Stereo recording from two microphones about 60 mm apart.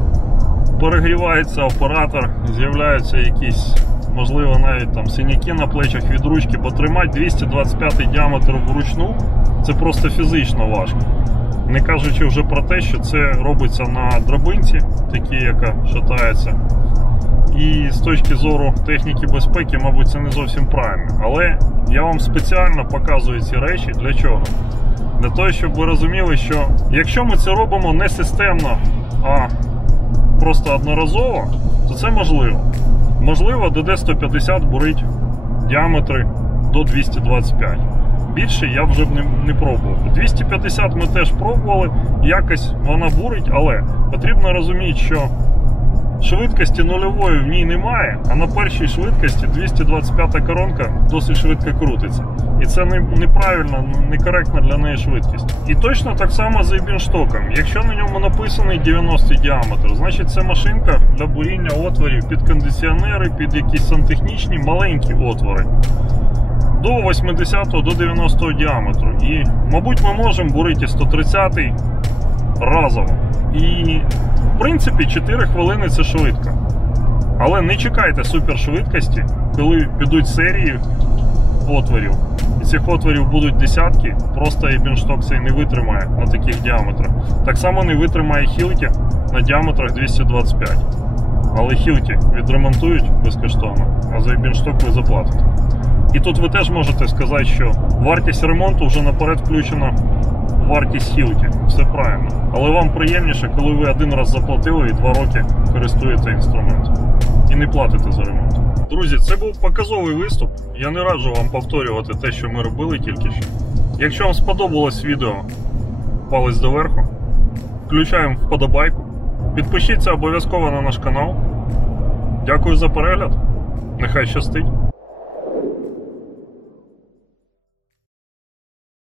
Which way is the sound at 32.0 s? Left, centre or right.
Centre.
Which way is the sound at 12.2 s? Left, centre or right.
Centre.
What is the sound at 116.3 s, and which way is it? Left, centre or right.
Speech, centre.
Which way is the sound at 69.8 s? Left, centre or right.
Left.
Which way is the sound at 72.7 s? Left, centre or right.
Centre.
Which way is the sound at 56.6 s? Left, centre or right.
Centre.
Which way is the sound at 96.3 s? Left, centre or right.
Left.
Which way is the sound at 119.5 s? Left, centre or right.
Left.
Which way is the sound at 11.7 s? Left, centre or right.
Centre.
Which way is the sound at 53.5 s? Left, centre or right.
Centre.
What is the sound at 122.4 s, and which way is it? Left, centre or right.
A man's voice, centre.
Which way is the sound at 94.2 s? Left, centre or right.
Left.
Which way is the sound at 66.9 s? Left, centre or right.
Centre.